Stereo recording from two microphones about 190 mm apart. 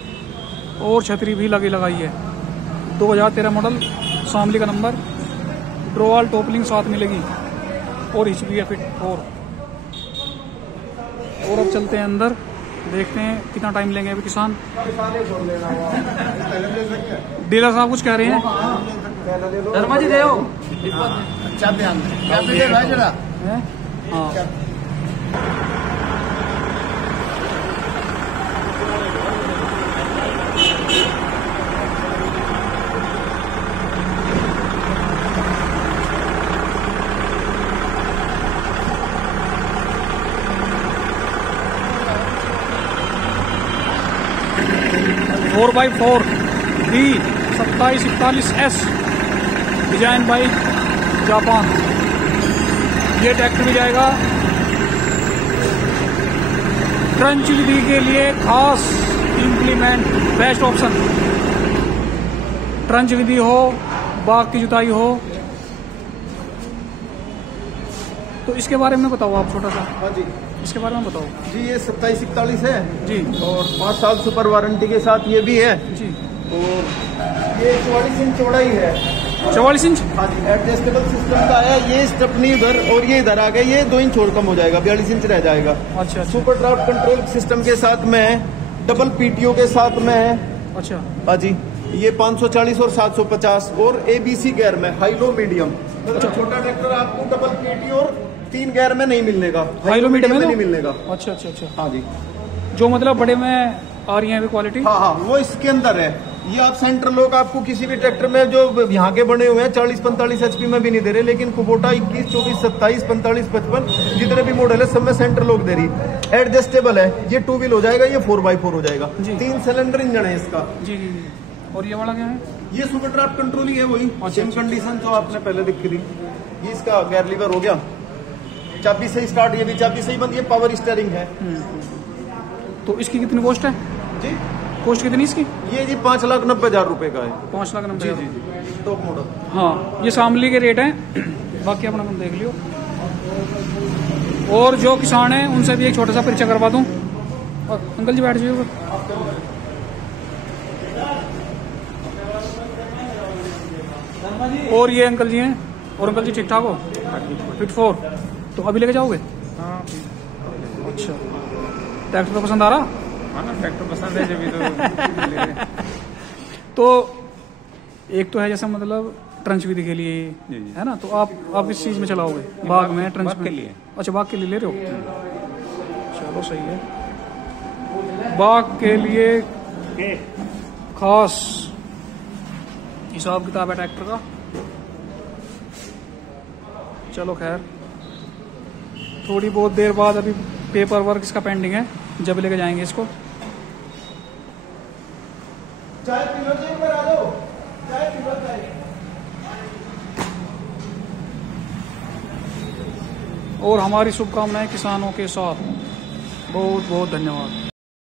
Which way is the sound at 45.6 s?
Centre (ahead or behind).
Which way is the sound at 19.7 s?
5° left (ahead or behind).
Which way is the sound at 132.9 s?
Centre (ahead or behind).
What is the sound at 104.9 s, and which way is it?
A man's voice, 15° left (ahead or behind).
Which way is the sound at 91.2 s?
40° right (ahead or behind).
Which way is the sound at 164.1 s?
5° right (ahead or behind).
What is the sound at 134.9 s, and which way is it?
Speech, 10° right (ahead or behind).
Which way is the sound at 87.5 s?
55° right (ahead or behind).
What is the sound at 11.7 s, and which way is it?
Speech, 15° right (ahead or behind).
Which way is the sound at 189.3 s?
5° right (ahead or behind).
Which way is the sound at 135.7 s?
5° left (ahead or behind).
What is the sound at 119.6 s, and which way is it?
A man's voice, 10° left (ahead or behind).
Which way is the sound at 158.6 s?
10° right (ahead or behind).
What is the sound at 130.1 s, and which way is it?
A man's voice, 15° left (ahead or behind).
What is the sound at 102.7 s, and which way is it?
A man's voice, 5° left (ahead or behind).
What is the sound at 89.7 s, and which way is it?
Music, 15° right (ahead or behind).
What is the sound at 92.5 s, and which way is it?
A man's voice, 40° right (ahead or behind).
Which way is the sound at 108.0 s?
5° left (ahead or behind).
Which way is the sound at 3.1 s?
15° right (ahead or behind).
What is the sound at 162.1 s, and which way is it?
A man's voice, 5° right (ahead or behind).